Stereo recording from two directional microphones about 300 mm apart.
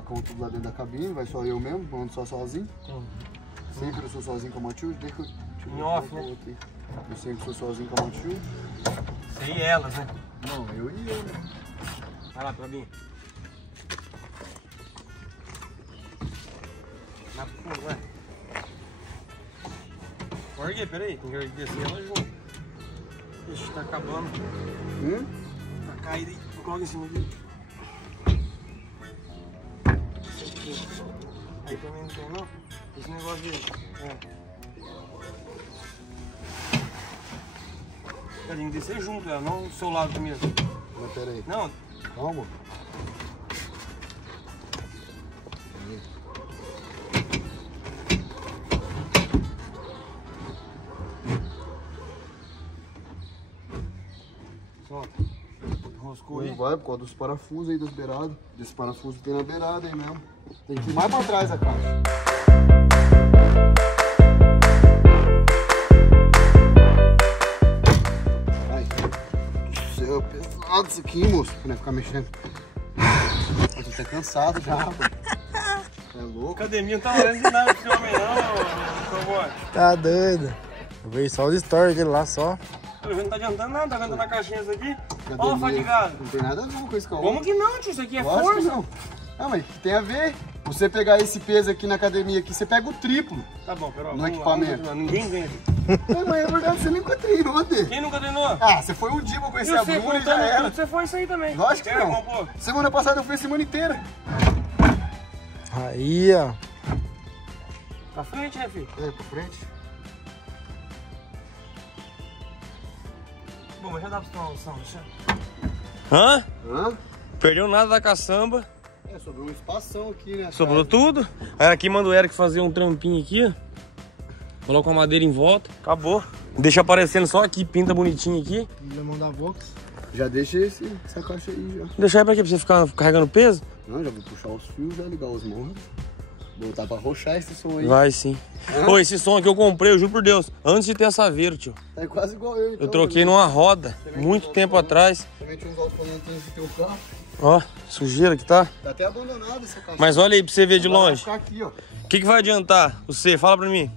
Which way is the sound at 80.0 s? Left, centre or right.
Centre.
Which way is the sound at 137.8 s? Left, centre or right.
Left.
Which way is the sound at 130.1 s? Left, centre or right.
Centre.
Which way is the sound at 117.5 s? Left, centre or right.
Left.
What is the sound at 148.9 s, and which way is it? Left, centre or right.
Speech, left.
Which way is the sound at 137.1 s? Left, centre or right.
Left.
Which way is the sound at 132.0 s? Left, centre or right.
Centre.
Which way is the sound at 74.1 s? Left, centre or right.
Centre.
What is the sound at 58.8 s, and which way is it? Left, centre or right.
Speech, centre.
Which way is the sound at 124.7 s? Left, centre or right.
Centre.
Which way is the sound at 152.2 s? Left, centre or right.
Left.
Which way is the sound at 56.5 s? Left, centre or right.
Centre.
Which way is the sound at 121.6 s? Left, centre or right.
Centre.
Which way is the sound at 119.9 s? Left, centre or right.
Left.